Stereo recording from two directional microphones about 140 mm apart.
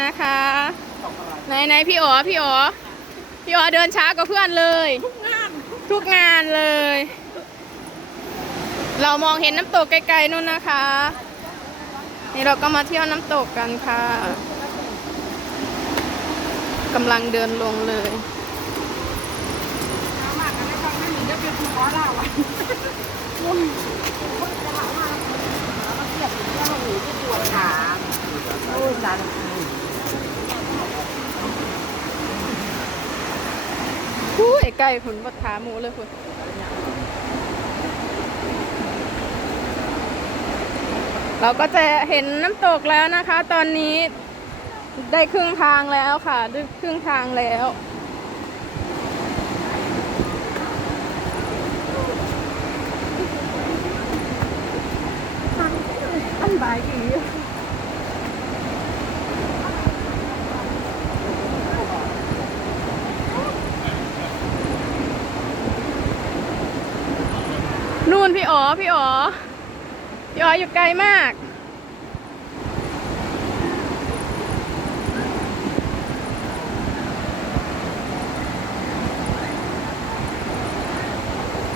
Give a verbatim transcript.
นะคะไหนไหนพี่อ๋อพี่อ๋อพี่อ๋อเดินช้ากว่าเพื่อนเลยทุกงานทุกงานเลยเรามองเห็นน้ำตกไกลๆนู่นนะคะนี่เราก็มาเที่ยวน้ำตกกันค่ะกำลังเดินลงเลยอู้ไอ้ไก่ขุนบัดขาหมูเลยคุณเราก็จะเห็นน้ำตกแล้วนะคะตอนนี้ได้ครึ่งทางแล้วค่ะได้ครึ่งทางแล้วอันบายกี่นู่นพี่อ๋อพี่อ๋อพี่อ๋ออยู่ไกลมาก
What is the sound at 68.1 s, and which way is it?
Speech, centre (ahead or behind).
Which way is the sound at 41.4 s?
15° left (ahead or behind).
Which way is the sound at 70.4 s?
Centre (ahead or behind).